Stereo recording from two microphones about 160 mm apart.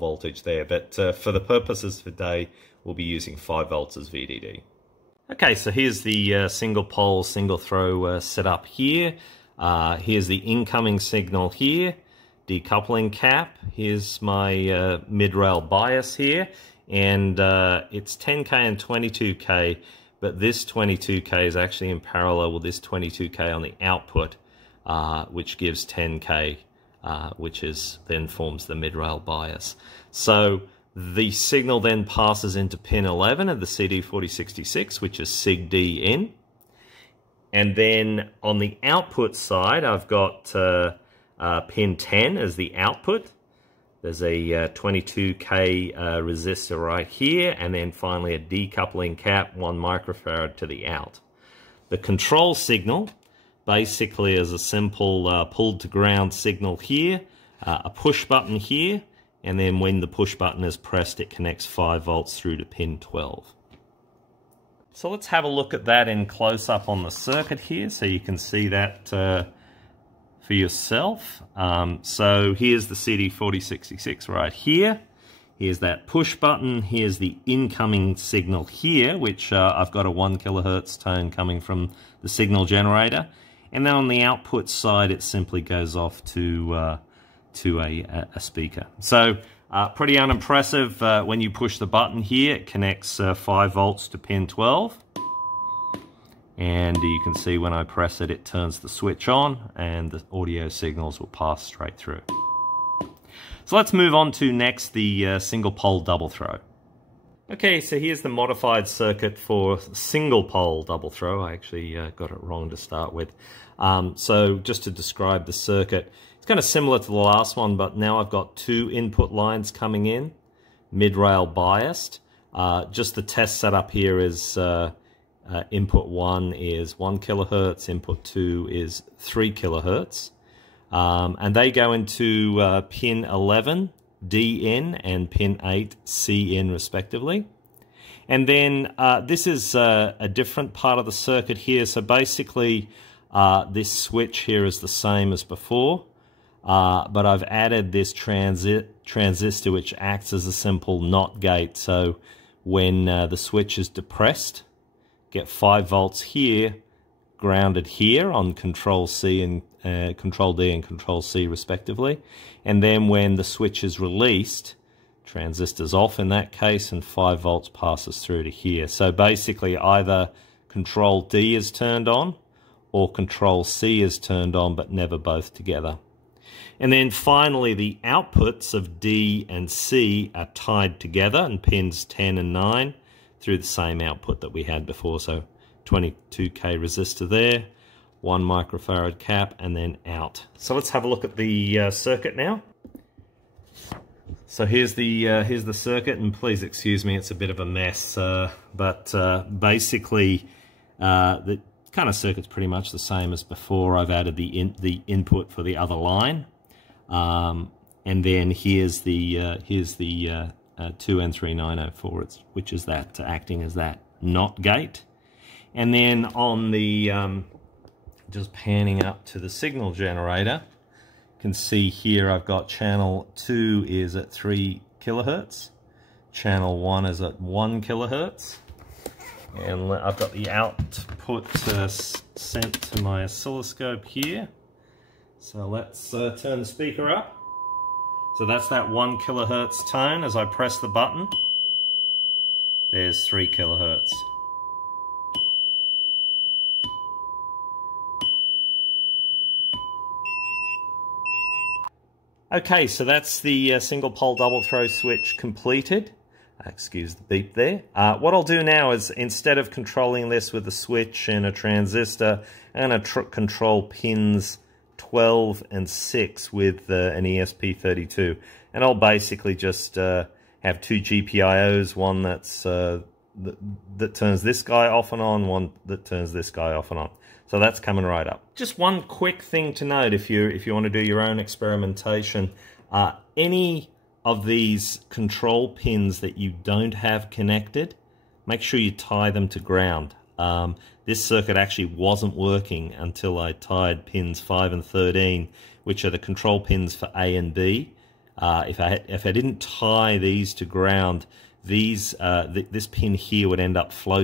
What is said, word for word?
voltage there, but uh, for the purposes of today, we'll be using five volts as V D D. Okay, so here's the uh, single pole, single throw uh, setup here. Uh, here's the incoming signal here, decoupling cap. Here's my uh, mid-rail bias here, and uh, it's ten K and twenty-two K, but this twenty-two K is actually in parallel with this twenty-two K on the output, uh, which gives ten K, uh, which is then forms the mid-rail bias. So the signal then passes into pin eleven of the C D forty sixty-six, which is sig D in. And then on the output side, I've got uh, uh, pin ten as the output. There's a uh, twenty-two K uh, resistor right here, and then finally a decoupling cap, one microfarad to the out. The control signal basically is a simple uh, pulled to ground signal here, uh, a push button here, and then when the push button is pressed, it connects five volts through to pin twelve. So let's have a look at that in close-up on the circuit here, so you can see that uh, for yourself. Um, so here's the C D forty sixty-six right here. Here's that push button. Here's the incoming signal here, which uh, I've got a one kilohertz tone coming from the signal generator. And then on the output side, it simply goes off to... Uh, to a, a speaker. So uh, pretty unimpressive. Uh, when you push the button here, it connects uh, five volts to pin twelve, and you can see when I press it, it turns the switch on and the audio signals will pass straight through. So let's move on to next the uh, single pole double throw. Okay, so here's the modified circuit for single pole double throw. I actually uh, got it wrong to start with. Um, so just to describe the circuit, it's kind of similar to the last one, but now I've got two input lines coming in, mid-rail biased. Uh, just the test setup here is uh, uh, input one is one kilohertz, input two is three kilohertz. Um, and they go into uh, pin eleven, D in, and pin eight, C in, respectively. And then uh, this is uh, a different part of the circuit here. So basically, uh, this switch here is the same as before. Uh, but I've added this transit transistor which acts as a simple NOT gate. So when uh, the switch is depressed, get five volts here, grounded here on Control C and uh, Control D and Control C respectively. And then when the switch is released, transistor's off in that case, and five volts passes through to here. So basically either Control D is turned on or Control C is turned on, but never both together. And then finally the outputs of D and C are tied together in pins ten and nine through the same output that we had before. So twenty-two K resistor there, one microfarad cap, and then out. So let's have a look at the uh, circuit now. So here's the uh, here's the circuit, and please excuse me, it's a bit of a mess, uh, but uh, basically uh, the kind of circuit's pretty much the same as before. I've added the in, the input for the other line, um, and then here's the uh, here's the uh, uh, two N three nine oh four, which is that uh, acting as that NOT gate, and then on the um, just panning up to the signal generator. Can see here I've got channel two is at three kilohertz, channel one is at one kilohertz, and I've got the output uh, sent to my oscilloscope here. So let's uh, turn the speaker up. So that's that one kilohertz tone. As I press the button, there's three kilohertz. Okay, so that's the uh, single pole double throw switch completed. Excuse the beep there. Uh, what I'll do now is, instead of controlling this with a switch and a transistor, I'm going to control pins twelve and six with uh, an E S P thirty-two. And I'll basically just uh, have two G P I Os, one that's uh, that, that turns this guy off and on, one that turns this guy off and on. So that's coming right up. Just one quick thing to note if you if you want to do your own experimentation. Uh, any of these control pins that you don't have connected, make sure you tie them to ground. Um, this circuit actually wasn't working until I tied pins five and thirteen, which are the control pins for A and B. Uh, if I if I didn't tie these to ground, these uh, th this pin here would end up floating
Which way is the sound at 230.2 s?
5° left (ahead or behind).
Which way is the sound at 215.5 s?
40° left (ahead or behind).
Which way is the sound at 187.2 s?
45° left (ahead or behind).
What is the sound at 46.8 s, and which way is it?
Speech, 15° left (ahead or behind).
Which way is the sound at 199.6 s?
50° left (ahead or behind).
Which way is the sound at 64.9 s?
Centre (ahead or behind).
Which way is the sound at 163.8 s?
35° left (ahead or behind).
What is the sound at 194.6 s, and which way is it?
Speech, 15° left (ahead or behind).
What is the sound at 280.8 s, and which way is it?
Speech, 10° left (ahead or behind).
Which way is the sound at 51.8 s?
20° left (ahead or behind).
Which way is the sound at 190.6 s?
15° left (ahead or behind).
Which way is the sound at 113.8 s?
25° left (ahead or behind).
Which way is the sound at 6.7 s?
15° left (ahead or behind).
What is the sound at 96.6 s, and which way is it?
Speech, 5° right (ahead or behind).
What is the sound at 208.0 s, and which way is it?
Speech, 55° left (ahead or behind).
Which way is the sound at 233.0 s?
Centre (ahead or behind).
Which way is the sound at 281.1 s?
25° left (ahead or behind).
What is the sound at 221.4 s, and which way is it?
Speech, 30° right (ahead or behind).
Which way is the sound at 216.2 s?
15° left (ahead or behind).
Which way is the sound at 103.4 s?
5° right (ahead or behind).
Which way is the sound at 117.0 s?
25° left (ahead or behind).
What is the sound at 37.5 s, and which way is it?
Speech, 20° right (ahead or behind).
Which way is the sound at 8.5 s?
35° left (ahead or behind).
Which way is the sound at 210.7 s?
35° left (ahead or behind).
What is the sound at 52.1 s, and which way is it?
Speech, 40° left (ahead or behind).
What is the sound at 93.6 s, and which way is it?
Speech, 10° right (ahead or behind).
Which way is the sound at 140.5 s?
35° left (ahead or behind).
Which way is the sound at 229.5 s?
20° left (ahead or behind).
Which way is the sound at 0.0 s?
5° left (ahead or behind).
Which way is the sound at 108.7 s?
10° left (ahead or behind).